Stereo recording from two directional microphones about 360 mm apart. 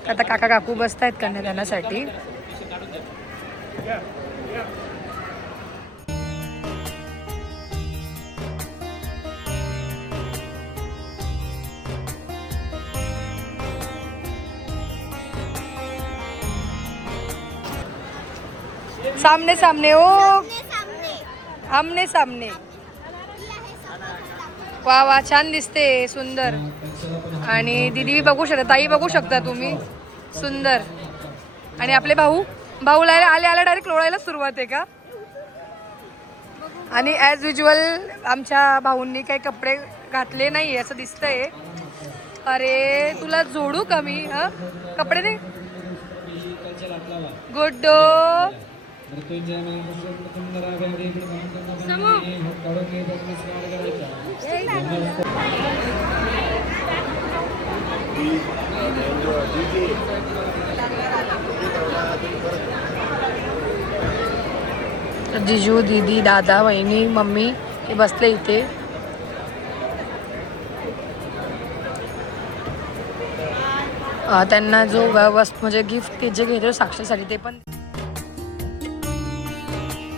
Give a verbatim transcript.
आता काका काकू बसतायत कन्यादानासाठी. सामने सामने ओ आमने सामने. वा वा छान दिसते, सुंदर. आणि दीदी बघू शकता, ताई बघू शकता तुम्ही, सुंदर. आणि आपले भाऊ भाऊला आले आले डायरेक्ट लोळायला सुरुवात आहे का. आणि ॲज युजल आमच्या भाऊंनी काही कपडे घातले नाही असं दिसतंय. अरे तुला जोडू का मी, हा कपडे नाही. गुड जिजू दीदी दादा वहिनी मम्मी हे बसले इथे. त्यांना जो वस्तू म्हणजे गिफ्ट ते जे घेतो साक्षीसाठी ते पण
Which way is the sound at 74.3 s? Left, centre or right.
Centre.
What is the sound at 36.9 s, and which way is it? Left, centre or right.
Speech, centre.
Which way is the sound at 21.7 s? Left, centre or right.
Centre.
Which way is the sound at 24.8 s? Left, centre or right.
Centre.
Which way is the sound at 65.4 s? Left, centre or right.
Centre.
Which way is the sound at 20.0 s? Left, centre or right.
Centre.